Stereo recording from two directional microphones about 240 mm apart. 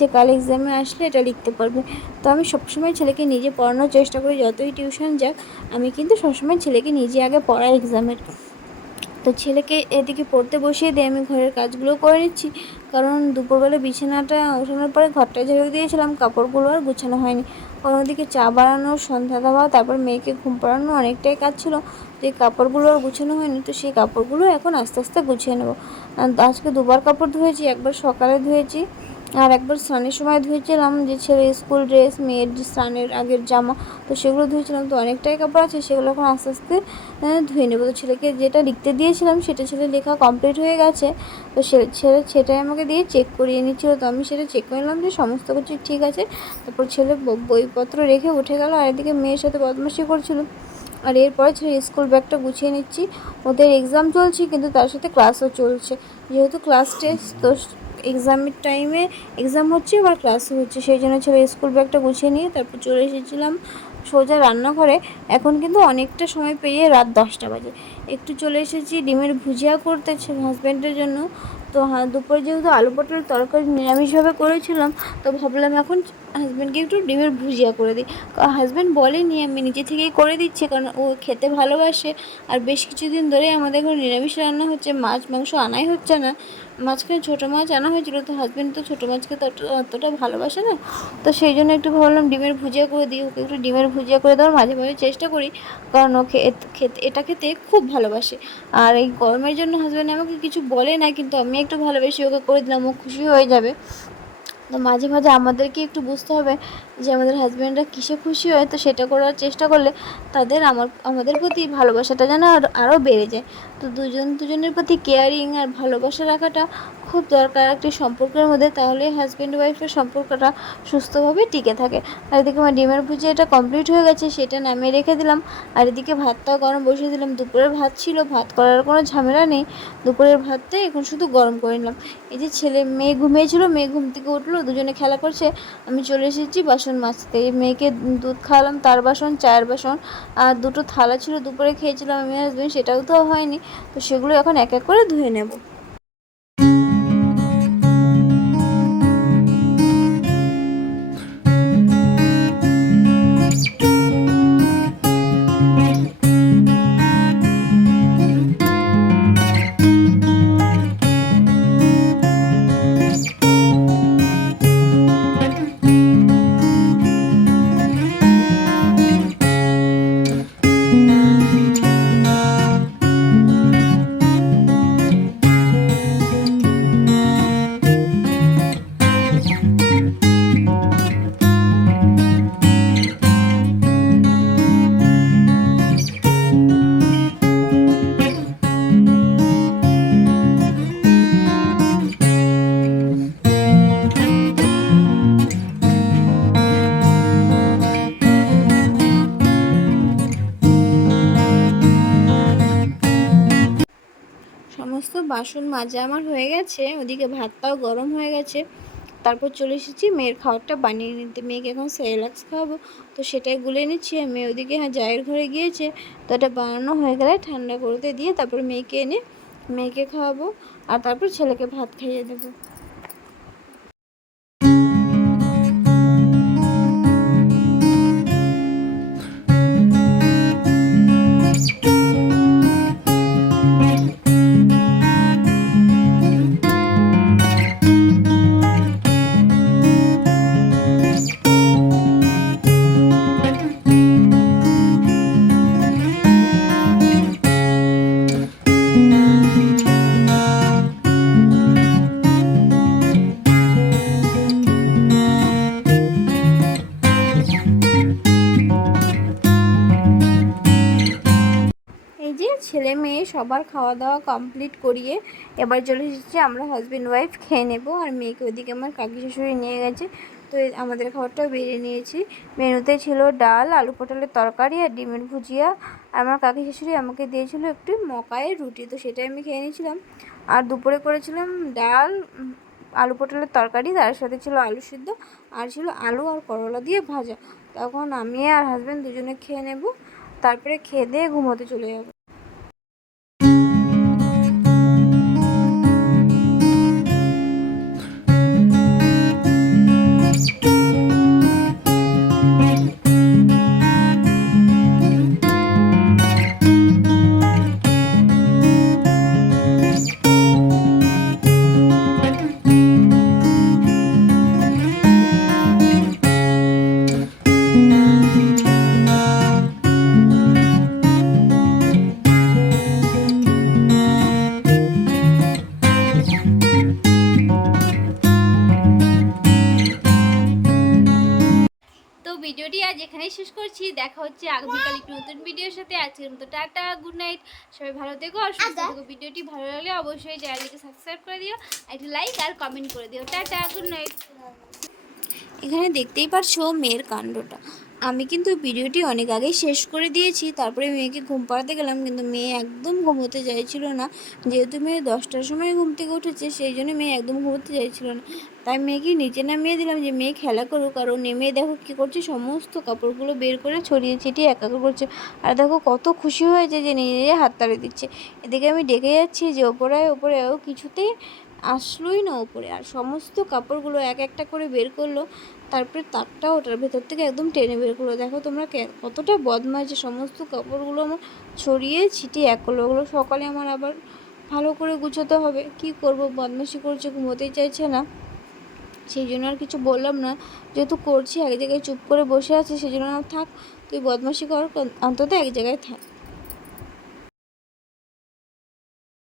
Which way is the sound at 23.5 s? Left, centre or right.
Left.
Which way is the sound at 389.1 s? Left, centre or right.
Centre.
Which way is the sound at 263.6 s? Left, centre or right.
Centre.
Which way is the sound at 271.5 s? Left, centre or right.
Left.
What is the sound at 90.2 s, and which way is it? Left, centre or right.
A woman's voice, centre.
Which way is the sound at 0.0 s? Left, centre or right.
Left.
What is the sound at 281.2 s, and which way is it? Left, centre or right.
Speech, centre.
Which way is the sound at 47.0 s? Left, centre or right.
Centre.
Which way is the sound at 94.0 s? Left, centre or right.
Left.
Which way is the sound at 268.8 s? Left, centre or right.
Centre.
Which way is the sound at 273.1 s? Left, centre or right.
Centre.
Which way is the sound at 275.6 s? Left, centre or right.
Centre.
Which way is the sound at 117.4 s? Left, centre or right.
Left.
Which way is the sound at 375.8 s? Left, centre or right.
Left.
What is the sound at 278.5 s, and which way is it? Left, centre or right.
Speech, left.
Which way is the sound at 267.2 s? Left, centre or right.
Left.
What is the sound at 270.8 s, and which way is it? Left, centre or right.
Speech, centre.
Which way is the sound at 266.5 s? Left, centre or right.
Centre.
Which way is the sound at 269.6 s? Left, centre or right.
Left.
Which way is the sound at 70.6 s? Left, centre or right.
Left.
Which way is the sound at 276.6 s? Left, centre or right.
Left.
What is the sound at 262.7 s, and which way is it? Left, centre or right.
Speech, left.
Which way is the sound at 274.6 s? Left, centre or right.
Left.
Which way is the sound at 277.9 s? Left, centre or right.
Centre.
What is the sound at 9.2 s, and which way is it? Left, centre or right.
A woman's voice, left.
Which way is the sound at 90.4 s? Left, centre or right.
Left.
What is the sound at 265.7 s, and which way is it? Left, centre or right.
Speech, left.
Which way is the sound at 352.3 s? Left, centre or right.
Left.